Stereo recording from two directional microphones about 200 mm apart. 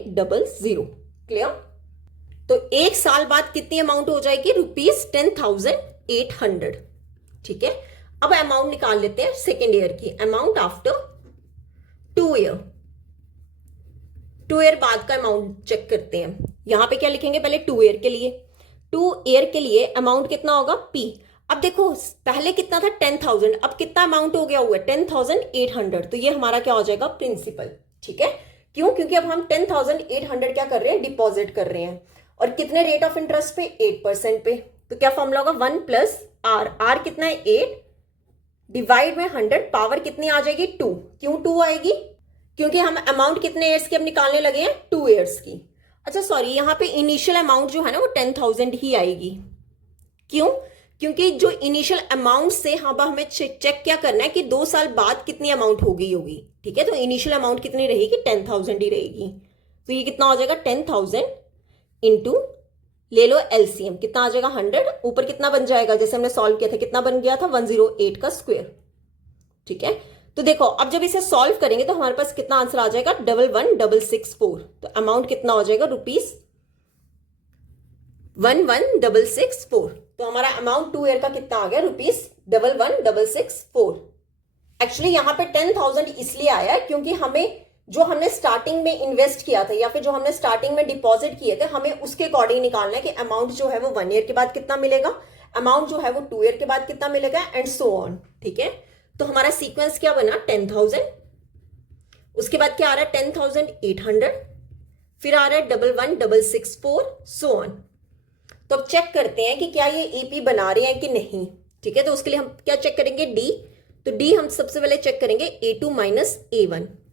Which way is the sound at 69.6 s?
25° right (ahead or behind).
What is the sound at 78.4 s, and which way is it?
A woman's voice, 45° right (ahead or behind).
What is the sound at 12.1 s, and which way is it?
A woman's voice, 60° right (ahead or behind).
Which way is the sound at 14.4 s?
60° right (ahead or behind).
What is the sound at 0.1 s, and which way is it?
A woman's voice, 25° right (ahead or behind).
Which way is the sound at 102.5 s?
55° right (ahead or behind).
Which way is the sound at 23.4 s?
40° right (ahead or behind).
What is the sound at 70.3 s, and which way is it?
A woman's voice, 25° right (ahead or behind).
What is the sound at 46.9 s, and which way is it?
A woman's voice, 50° right (ahead or behind).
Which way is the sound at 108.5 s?
40° right (ahead or behind).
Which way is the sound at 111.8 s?
40° right (ahead or behind).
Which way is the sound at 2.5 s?
30° right (ahead or behind).